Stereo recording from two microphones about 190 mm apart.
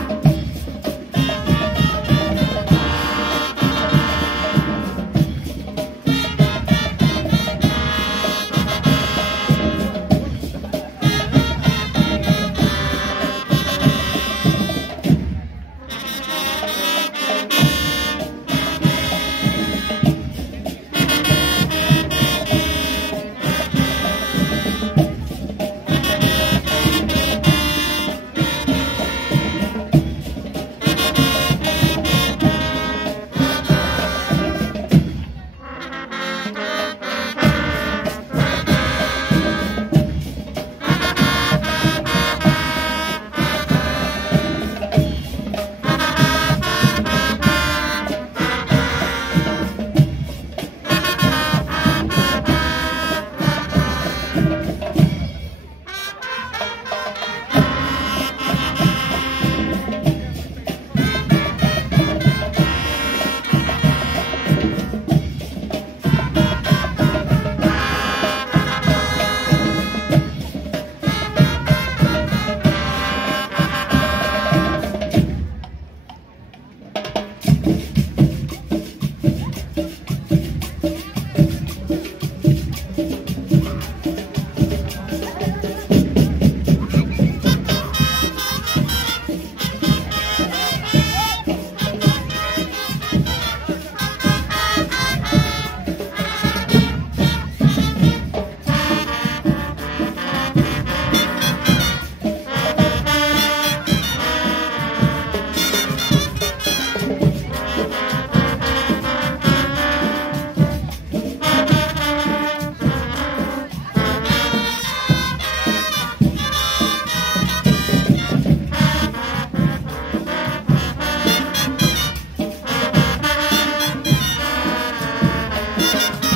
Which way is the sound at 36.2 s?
5° left (ahead or behind).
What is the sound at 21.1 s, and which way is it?
Vehicle, 45° left (ahead or behind).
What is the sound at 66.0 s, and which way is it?
Music, 30° left (ahead or behind).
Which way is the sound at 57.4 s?
25° left (ahead or behind).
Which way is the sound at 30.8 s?
40° left (ahead or behind).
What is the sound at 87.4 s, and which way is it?
Music, 25° right (ahead or behind).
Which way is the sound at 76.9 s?
10° left (ahead or behind).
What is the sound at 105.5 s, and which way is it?
Music, 35° left (ahead or behind).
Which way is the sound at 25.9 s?
40° left (ahead or behind).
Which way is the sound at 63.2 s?
45° left (ahead or behind).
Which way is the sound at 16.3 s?
40° left (ahead or behind).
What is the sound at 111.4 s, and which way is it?
Music, 30° left (ahead or behind).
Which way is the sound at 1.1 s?
30° left (ahead or behind).